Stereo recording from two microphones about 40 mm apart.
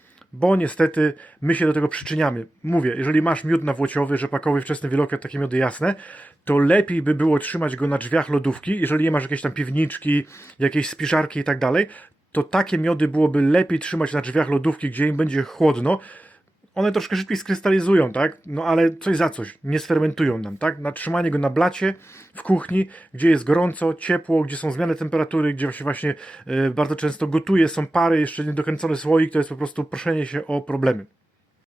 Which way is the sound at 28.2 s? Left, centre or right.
Left.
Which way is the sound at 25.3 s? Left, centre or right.
Left.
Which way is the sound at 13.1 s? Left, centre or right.
Left.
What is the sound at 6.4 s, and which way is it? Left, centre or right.
Speech, left.